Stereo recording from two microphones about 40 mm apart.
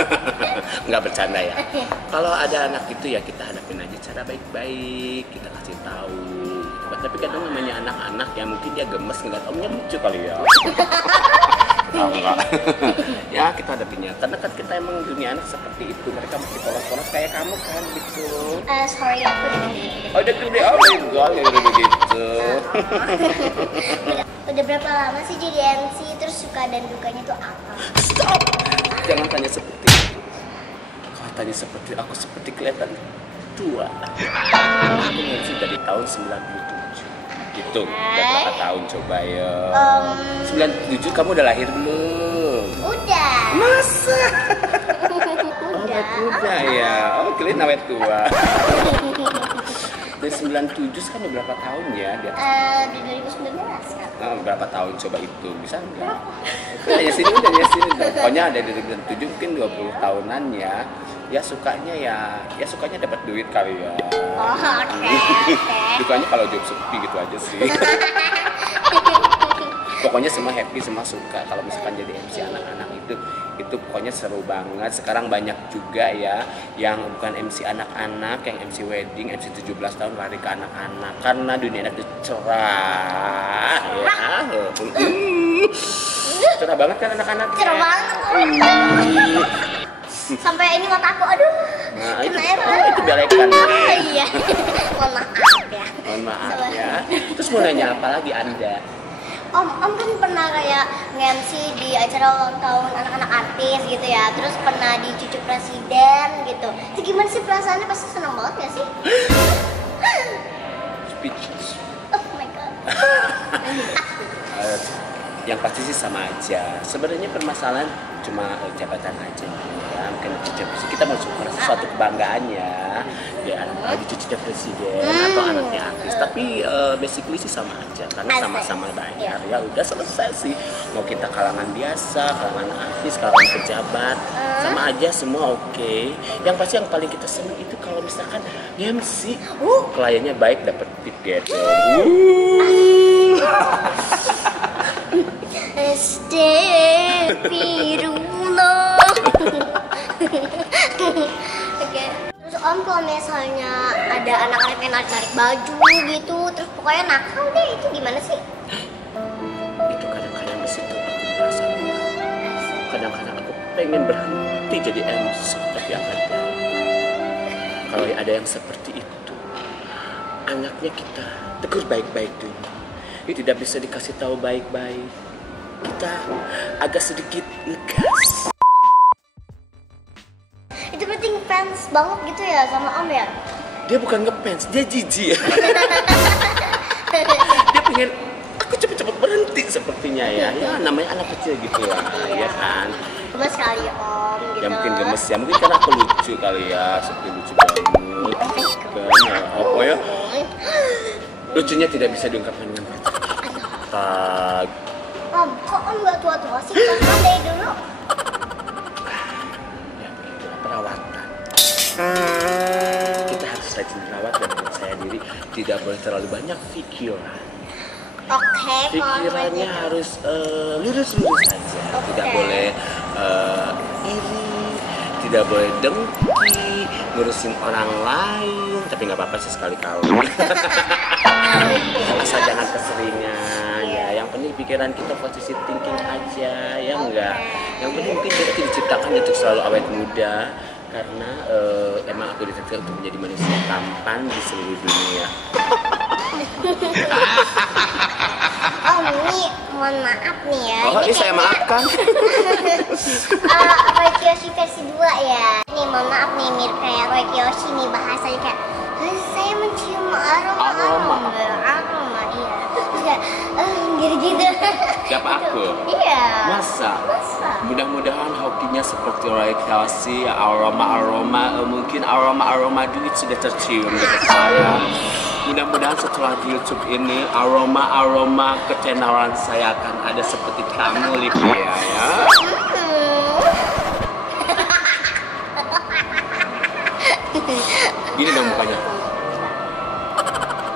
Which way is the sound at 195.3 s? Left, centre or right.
Centre.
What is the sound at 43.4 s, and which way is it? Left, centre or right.
Music, right.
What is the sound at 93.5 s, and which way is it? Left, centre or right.
Speech, centre.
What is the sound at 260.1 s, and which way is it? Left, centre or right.
Speech, right.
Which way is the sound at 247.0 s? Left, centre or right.
Centre.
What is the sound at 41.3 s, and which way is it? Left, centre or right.
Speech, centre.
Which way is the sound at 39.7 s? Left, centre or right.
Right.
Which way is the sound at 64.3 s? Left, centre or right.
Right.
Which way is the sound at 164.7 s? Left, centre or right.
Left.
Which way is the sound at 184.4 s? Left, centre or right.
Left.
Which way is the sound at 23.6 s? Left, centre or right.
Right.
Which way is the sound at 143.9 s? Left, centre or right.
Right.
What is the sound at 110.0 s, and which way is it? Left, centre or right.
A child's voice, right.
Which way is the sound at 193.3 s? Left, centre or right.
Right.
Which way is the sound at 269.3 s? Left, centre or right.
Centre.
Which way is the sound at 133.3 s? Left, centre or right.
Centre.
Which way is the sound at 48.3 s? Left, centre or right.
Right.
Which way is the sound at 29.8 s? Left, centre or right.
Centre.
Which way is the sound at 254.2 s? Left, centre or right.
Right.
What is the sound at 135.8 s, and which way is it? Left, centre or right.
Speech, left.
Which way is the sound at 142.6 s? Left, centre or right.
Right.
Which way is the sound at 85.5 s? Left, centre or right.
Left.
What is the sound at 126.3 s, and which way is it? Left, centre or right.
Speech, centre.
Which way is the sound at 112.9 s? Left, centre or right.
Left.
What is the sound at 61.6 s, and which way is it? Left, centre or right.
Speech, centre.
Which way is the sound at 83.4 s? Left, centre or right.
Centre.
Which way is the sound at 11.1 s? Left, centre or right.
Centre.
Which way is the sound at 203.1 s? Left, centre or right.
Centre.